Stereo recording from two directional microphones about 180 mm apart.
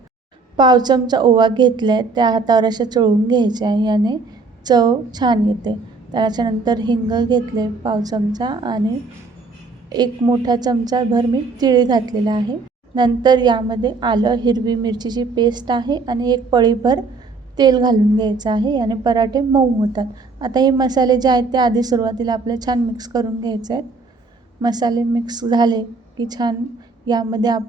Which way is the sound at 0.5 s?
25° right (ahead or behind).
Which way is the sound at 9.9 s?
20° right (ahead or behind).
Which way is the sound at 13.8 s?
25° right (ahead or behind).